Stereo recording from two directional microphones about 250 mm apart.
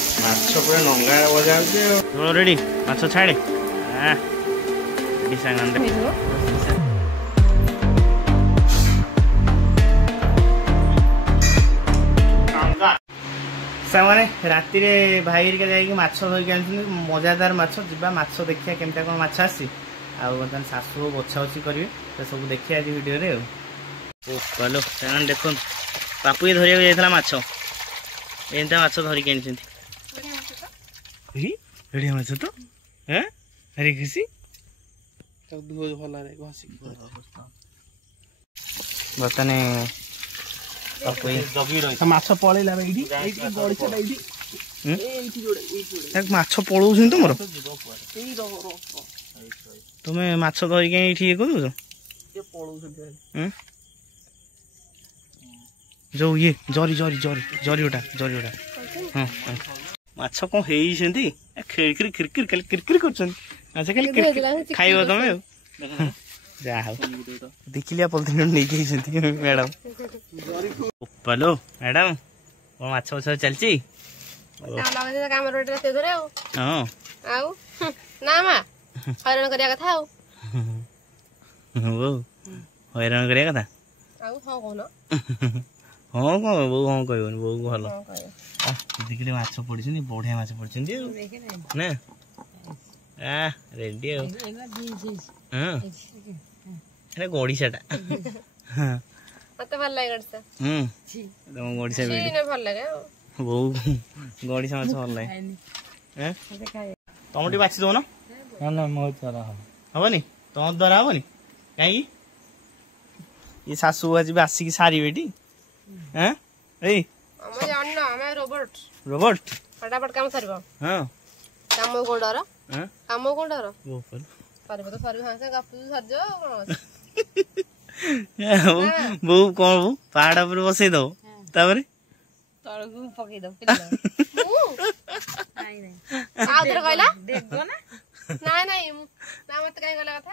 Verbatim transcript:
ମାଛ ପୁରା ନଙ୍ଗା ବଜାଉଛି ଆଉ ରେଡି ମାଛ ଛାଡେ ହଁ ରେଡି ସାଙ୍ଗande सामने राति रे भाई हेरिका जाइए माछ धरिक आनी मजादार माछ जा माछ देखिया केमता कौन माछ आसी आसान सासू बछा बछी करेंगे तो सब देखिए आज वीडियो रे चलो से देख बापू ये धरिया जाइए माछ एमता माछ धरिक आनी बढ़िया माछ तो हाँ अरे खुशी बर्तने माछ पलैला माछ पलौछ तुम तुम माछ धरिक ये कर जो ये जरी जरी जरी जरी उठा जरी उठा हाँ माछ कौन है खिड़की खिड़की खाली किरकिर कर खाइब तुम जहा देखिलिया पॉलिथिन नहीं मैडम पलो मैडम कौन माछ बछ चलची हैरान करिया कथा हैरान करिया कथा हाँ कौन हाँ कौन बो हाँ कहबन बो भल देखिले माछ पड़ी बढ़िया माछ पड़ी ना रेडी हाँ गोड़ीसाटा मते भल लागे गडसा हम तुम गोड़ीसा बेडी ने भल लागे बो गोड़ीसा माछ भल लागे हैं टमाटो बाछि दो ना ना ना मो द्वारा हबनी तुम द्वारा हबनी काई ये सासू आज आसी की सारी बेटी हैं ए हम जानना हम रोबोट रोबोट फटाफट काम करबो हां काम को डर हैं काम को डर वो पर परबो तो सरबो हां से गप सर जो बो कौन बो पहाड़ पर बसई दो ताबरे तळगु पकई दो नहीं नहीं आ उधर कहला देखो ना नहीं नहीं ना मत काई गला कथा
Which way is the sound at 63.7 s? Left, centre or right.
Centre.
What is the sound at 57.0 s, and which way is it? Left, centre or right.
Speech, left.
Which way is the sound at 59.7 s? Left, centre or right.
Left.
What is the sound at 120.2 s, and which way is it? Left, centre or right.
Speech, centre.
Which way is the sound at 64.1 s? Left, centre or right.
Right.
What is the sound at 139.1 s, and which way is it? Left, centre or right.
Speech, centre.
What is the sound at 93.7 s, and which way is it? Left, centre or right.
Speech, centre.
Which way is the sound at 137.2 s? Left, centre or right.
Right.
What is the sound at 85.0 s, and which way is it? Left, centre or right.
Speech, centre.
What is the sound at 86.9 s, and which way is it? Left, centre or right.
Speech, centre.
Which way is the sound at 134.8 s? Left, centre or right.
Centre.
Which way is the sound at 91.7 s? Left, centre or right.
Centre.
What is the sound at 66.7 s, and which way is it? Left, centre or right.
Speech, centre.